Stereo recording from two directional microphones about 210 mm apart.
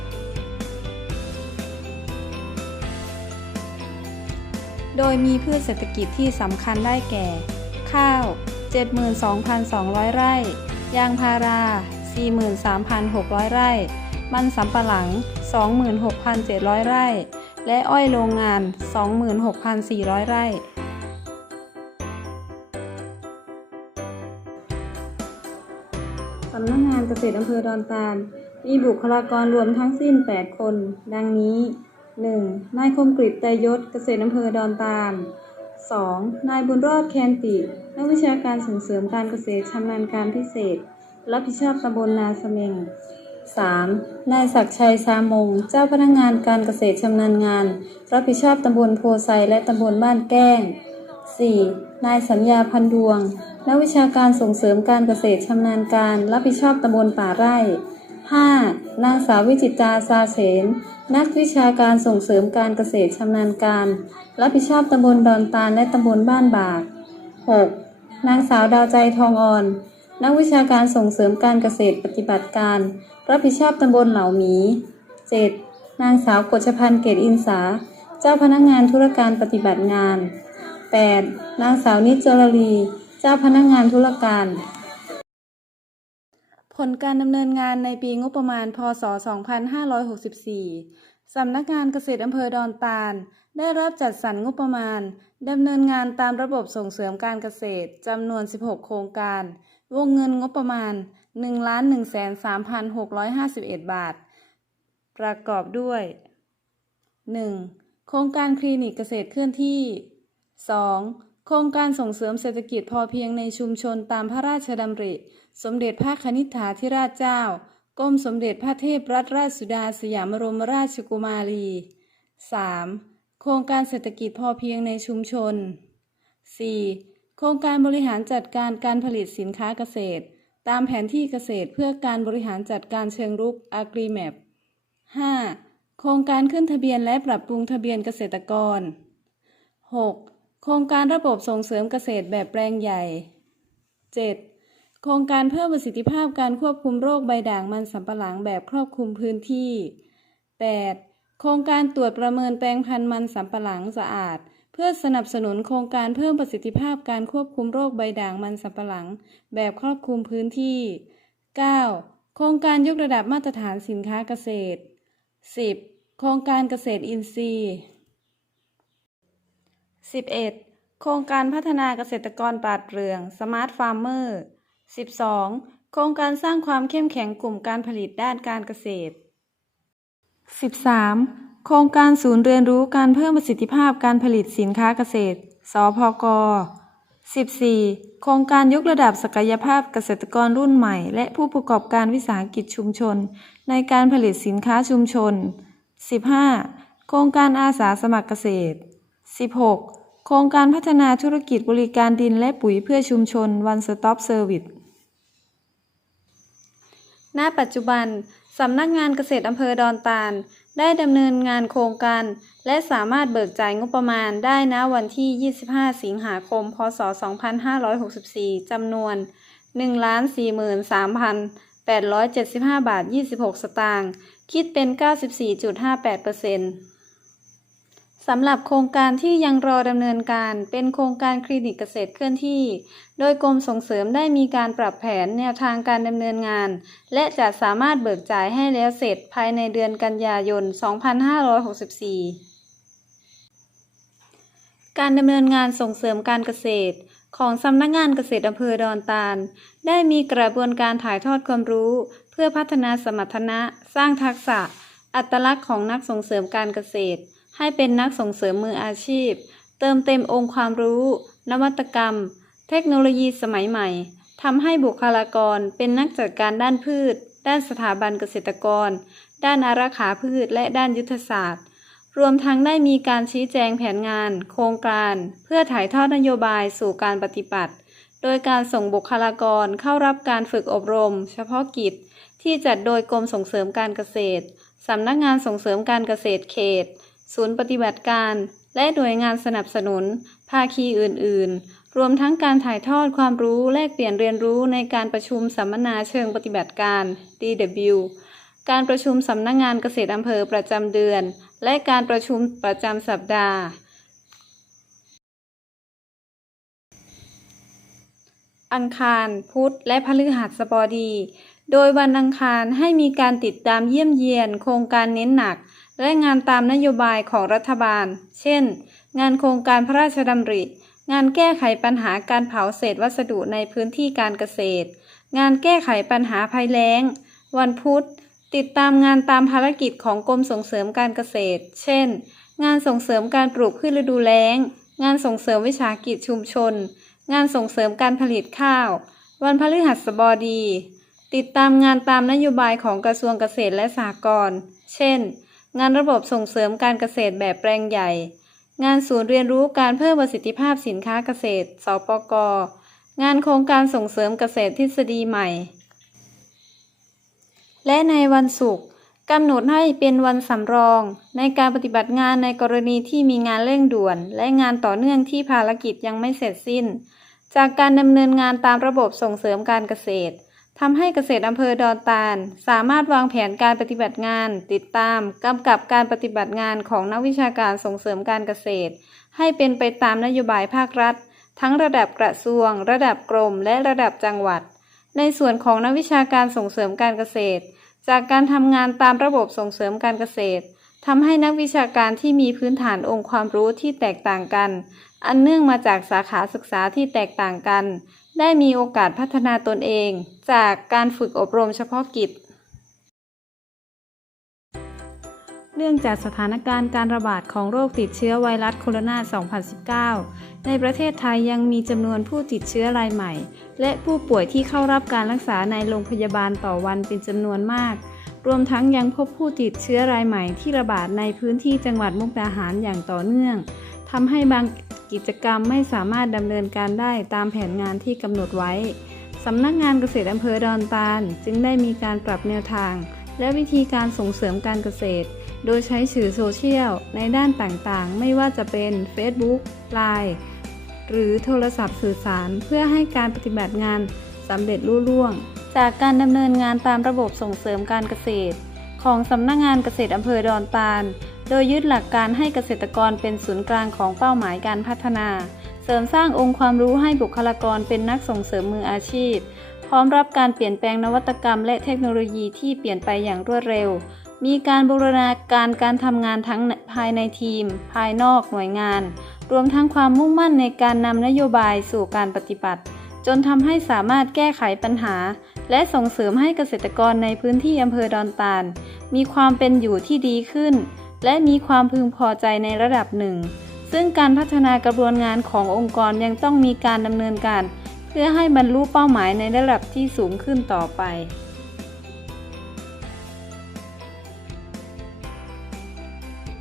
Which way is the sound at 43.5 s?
25° left (ahead or behind).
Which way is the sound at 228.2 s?
Centre (ahead or behind).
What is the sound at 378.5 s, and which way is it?
A woman's voice, 5° right (ahead or behind).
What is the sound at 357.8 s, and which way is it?
A woman's voice, centre (ahead or behind).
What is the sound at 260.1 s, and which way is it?
A woman's voice, 5° right (ahead or behind).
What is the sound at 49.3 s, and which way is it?
A woman's voice, 25° left (ahead or behind).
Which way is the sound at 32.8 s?
20° left (ahead or behind).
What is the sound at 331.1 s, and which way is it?
A woman's voice, 5° right (ahead or behind).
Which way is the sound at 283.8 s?
5° right (ahead or behind).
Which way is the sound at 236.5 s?
Centre (ahead or behind).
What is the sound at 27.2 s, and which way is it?
A woman's voice, 20° left (ahead or behind).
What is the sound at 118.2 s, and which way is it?
A woman's voice, 25° right (ahead or behind).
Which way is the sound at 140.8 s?
25° right (ahead or behind).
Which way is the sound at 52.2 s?
25° left (ahead or behind).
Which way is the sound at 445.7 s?
Centre (ahead or behind).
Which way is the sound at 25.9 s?
Centre (ahead or behind).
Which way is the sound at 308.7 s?
Centre (ahead or behind).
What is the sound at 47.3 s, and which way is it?
A woman's voice, 25° left (ahead or behind).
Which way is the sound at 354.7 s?
5° right (ahead or behind).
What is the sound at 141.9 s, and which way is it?
A woman's voice, 25° right (ahead or behind).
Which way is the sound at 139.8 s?
25° right (ahead or behind).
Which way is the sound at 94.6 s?
15° right (ahead or behind).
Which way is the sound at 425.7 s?
10° left (ahead or behind).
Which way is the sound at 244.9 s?
5° right (ahead or behind).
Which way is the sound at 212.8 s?
Centre (ahead or behind).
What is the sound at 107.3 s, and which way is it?
Speech, 20° right (ahead or behind).